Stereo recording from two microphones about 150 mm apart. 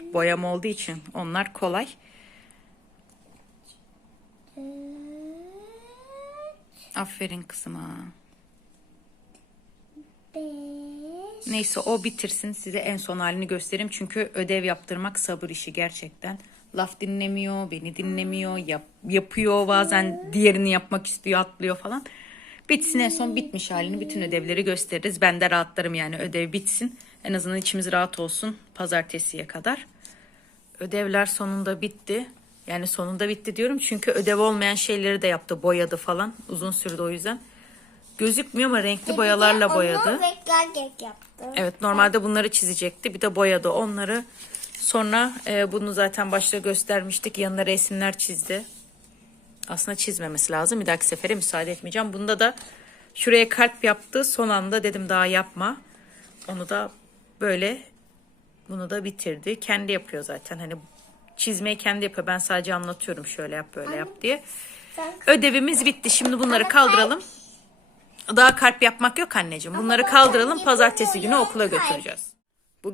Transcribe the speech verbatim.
Boyama olduğu için onlar kolay. Aferin kızıma. Beş. Neyse o bitirsin. Size en son halini göstereyim. Çünkü ödev yaptırmak sabır işi gerçekten. Laf dinlemiyor, beni dinlemiyor. Yap, yapıyor bazen diğerini yapmak istiyor, atlıyor falan. Bitsin, en son bitmiş halini, bütün ödevleri gösteririz. Ben de rahatlarım yani, ödev bitsin. En azından içimiz rahat olsun pazartesiye kadar. Ödevler sonunda bitti. Yani sonunda bitti diyorum çünkü ödev olmayan şeyleri de yaptı. Boyadı falan. Uzun sürdü o yüzden. Gözükmüyor ama renkli boyalarla boyadı. Yaptı. Evet, normalde bunları çizecekti. Bir de boyadı onları. Sonra e, bunu zaten başta göstermiştik. Yanına resimler çizdi. Aslında çizmemesi lazım. Bir dahaki sefere müsaade etmeyeceğim. Bunda da şuraya kalp yaptı. Son anda dedim daha yapma. Onu da böyle, bunu da bitirdi. Kendi yapıyor zaten. Hani çizmeyi kendi yapıyor. Ben sadece anlatıyorum. Şöyle yap, böyle yap diye. Ödevimiz bitti. Şimdi bunları kaldıralım. Daha kalp yapmak yok anneciğim. Bunları kaldıralım. Pazartesi günü okula götüreceğiz.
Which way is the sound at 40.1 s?
60° left (ahead or behind).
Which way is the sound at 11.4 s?
Centre (ahead or behind).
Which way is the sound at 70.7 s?
10° left (ahead or behind).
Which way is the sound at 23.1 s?
40° left (ahead or behind).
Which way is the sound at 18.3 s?
35° left (ahead or behind).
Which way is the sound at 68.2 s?
Centre (ahead or behind).